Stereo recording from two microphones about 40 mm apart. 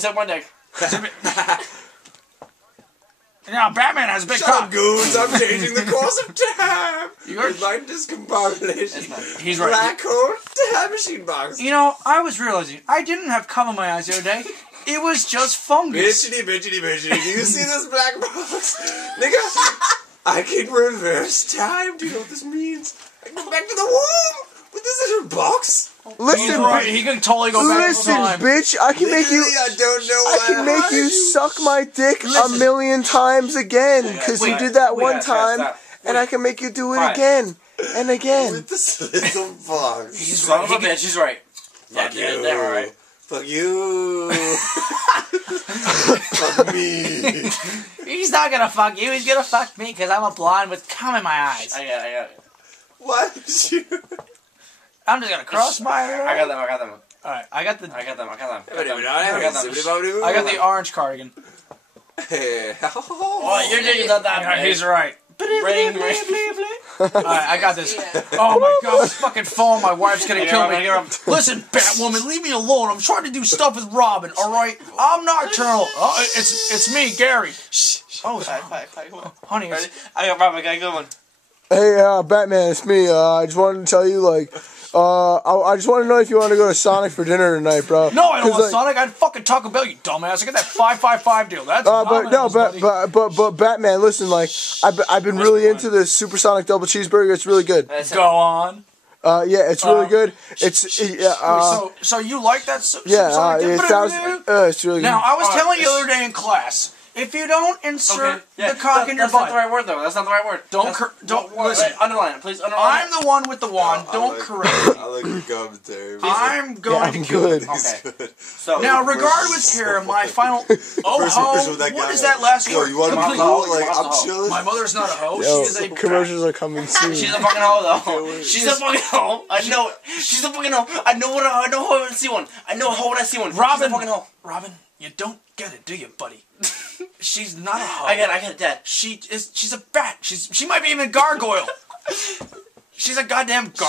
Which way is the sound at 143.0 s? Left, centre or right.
Right.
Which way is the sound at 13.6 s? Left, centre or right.
Right.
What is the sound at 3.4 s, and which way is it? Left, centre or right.
Speech, centre.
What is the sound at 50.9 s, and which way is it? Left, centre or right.
Speech, right.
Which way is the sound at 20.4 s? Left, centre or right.
Left.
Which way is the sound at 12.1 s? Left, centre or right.
Right.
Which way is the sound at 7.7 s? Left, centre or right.
Left.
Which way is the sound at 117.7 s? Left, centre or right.
Centre.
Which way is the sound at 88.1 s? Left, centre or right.
Right.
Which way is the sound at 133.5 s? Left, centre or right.
Right.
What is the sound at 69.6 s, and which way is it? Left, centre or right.
A man's voice, right.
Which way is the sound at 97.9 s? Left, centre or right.
Right.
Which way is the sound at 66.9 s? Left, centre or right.
Centre.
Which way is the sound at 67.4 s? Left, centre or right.
Right.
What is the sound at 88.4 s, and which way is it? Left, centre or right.
Speech, centre.